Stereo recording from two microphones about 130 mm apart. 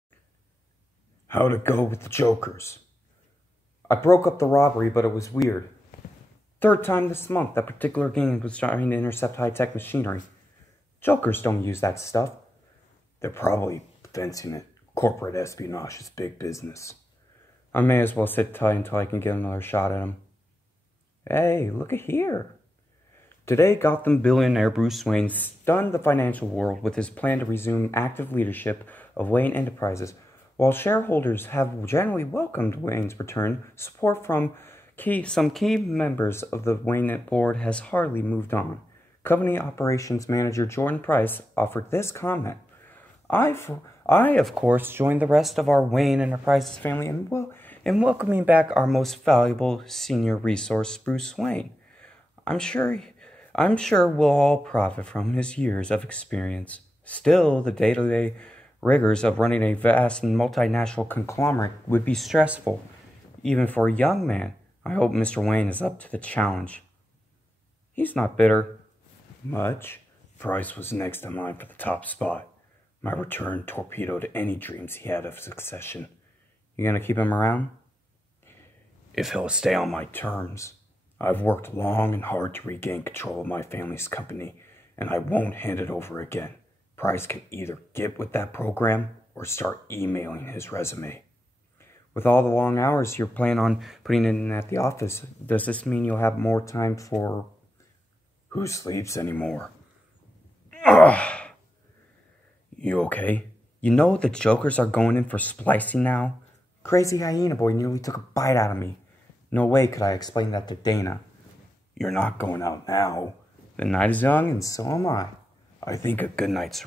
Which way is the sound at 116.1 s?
15° left (ahead or behind).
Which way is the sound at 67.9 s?
10° left (ahead or behind).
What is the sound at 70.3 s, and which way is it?
Speech, 15° left (ahead or behind).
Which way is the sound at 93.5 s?
Centre (ahead or behind).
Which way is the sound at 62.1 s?
Centre (ahead or behind).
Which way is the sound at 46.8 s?
15° left (ahead or behind).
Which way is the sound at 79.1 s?
5° right (ahead or behind).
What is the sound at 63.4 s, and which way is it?
Speech, 5° left (ahead or behind).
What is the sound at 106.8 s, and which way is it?
Speech, 25° left (ahead or behind).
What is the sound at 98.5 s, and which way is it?
Speech, 25° left (ahead or behind).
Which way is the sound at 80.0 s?
15° left (ahead or behind).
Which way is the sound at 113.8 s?
10° left (ahead or behind).